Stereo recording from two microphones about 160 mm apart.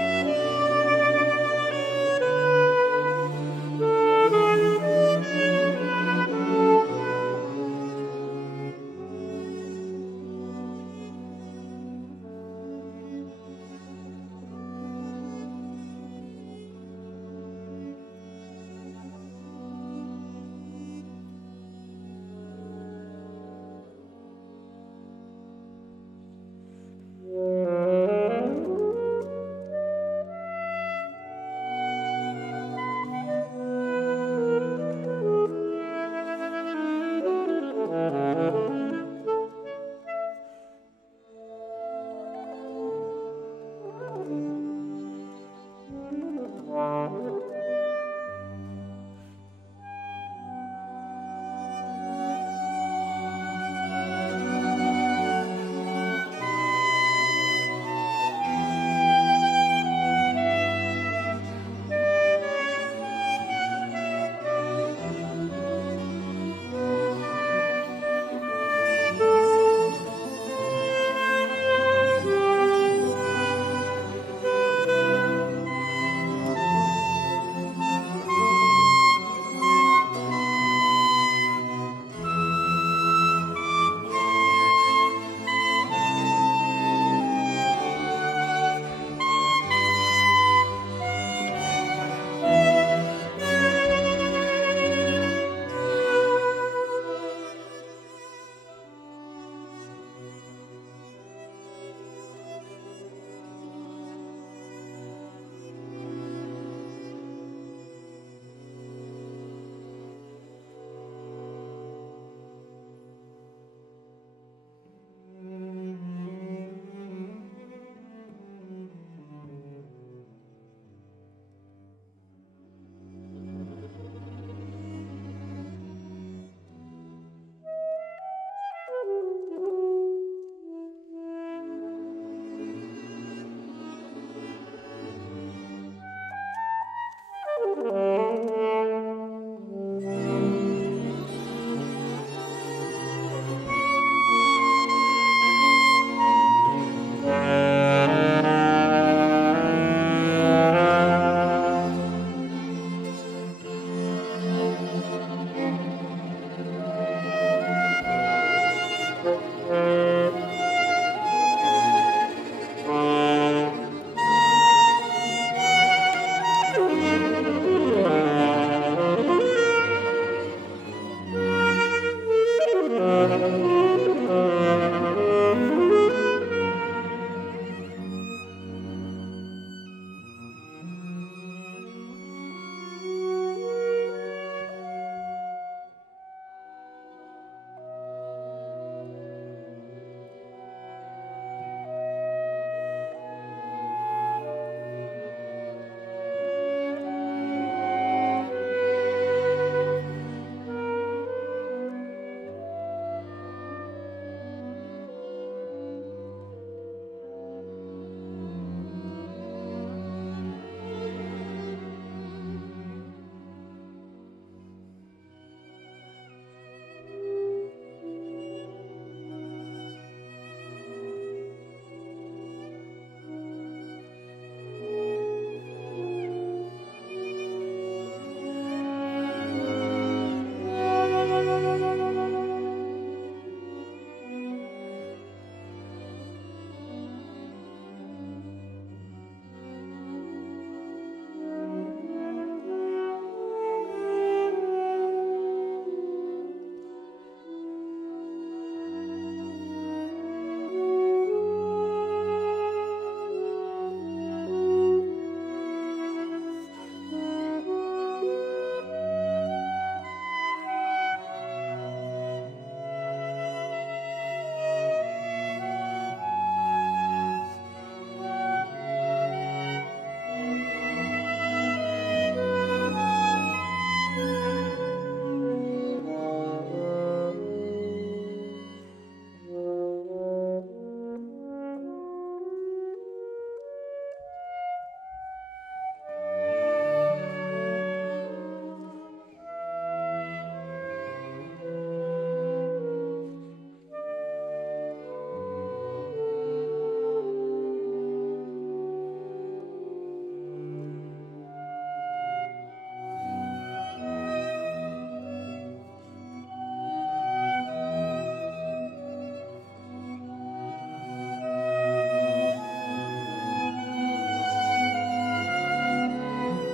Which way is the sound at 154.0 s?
30° left (ahead or behind).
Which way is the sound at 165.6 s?
Centre (ahead or behind).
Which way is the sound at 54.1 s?
Centre (ahead or behind).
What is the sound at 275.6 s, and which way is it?
Music, 25° right (ahead or behind).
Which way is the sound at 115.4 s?
45° left (ahead or behind).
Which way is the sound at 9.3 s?
60° right (ahead or behind).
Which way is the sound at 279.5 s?
5° right (ahead or behind).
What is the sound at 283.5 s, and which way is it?
Music, 5° right (ahead or behind).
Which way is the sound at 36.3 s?
5° right (ahead or behind).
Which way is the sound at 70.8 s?
Centre (ahead or behind).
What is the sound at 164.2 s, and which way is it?
Violin, centre (ahead or behind).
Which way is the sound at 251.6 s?
5° left (ahead or behind).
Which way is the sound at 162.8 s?
Centre (ahead or behind).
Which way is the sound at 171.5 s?
Centre (ahead or behind).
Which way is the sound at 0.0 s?
5° right (ahead or behind).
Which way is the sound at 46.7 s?
Centre (ahead or behind).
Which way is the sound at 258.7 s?
Centre (ahead or behind).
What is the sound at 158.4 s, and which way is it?
Music, centre (ahead or behind).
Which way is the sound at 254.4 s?
30° right (ahead or behind).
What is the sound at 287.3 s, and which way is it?
Music, 10° right (ahead or behind).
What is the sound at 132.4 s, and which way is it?
Music, 60° right (ahead or behind).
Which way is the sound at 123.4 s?
30° left (ahead or behind).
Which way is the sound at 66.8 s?
5° right (ahead or behind).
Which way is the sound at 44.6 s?
30° left (ahead or behind).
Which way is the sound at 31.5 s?
5° right (ahead or behind).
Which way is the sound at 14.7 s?
20° left (ahead or behind).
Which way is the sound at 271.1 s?
10° right (ahead or behind).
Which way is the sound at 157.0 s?
Centre (ahead or behind).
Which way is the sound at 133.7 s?
30° left (ahead or behind).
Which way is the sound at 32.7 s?
5° left (ahead or behind).